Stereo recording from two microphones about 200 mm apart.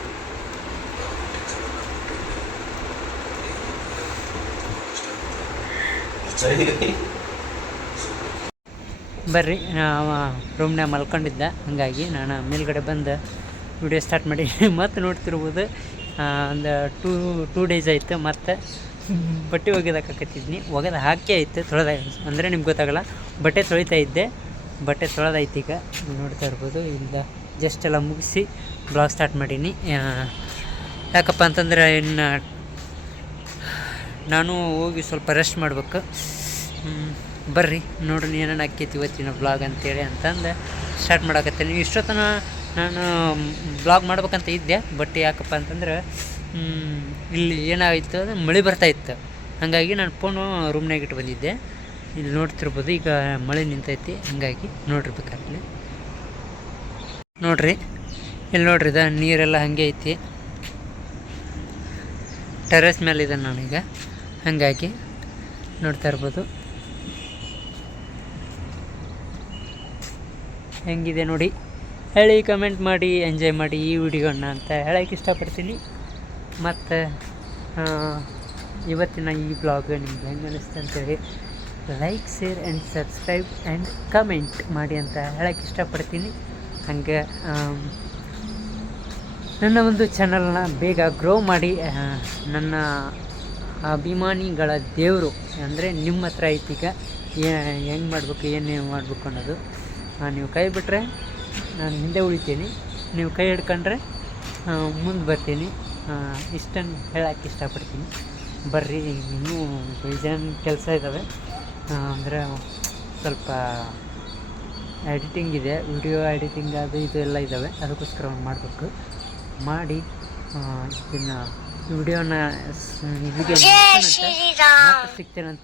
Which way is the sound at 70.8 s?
5° left (ahead or behind).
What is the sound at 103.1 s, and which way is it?
Speech, 5° right (ahead or behind).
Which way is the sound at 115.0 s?
5° right (ahead or behind).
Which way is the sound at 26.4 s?
25° right (ahead or behind).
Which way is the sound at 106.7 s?
5° right (ahead or behind).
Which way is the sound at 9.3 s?
5° right (ahead or behind).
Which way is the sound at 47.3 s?
Centre (ahead or behind).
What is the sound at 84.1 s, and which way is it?
Speech, 5° right (ahead or behind).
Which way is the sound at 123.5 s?
55° left (ahead or behind).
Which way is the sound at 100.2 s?
10° right (ahead or behind).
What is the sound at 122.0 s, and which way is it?
Speech, 10° right (ahead or behind).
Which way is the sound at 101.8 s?
15° right (ahead or behind).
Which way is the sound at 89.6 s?
10° right (ahead or behind).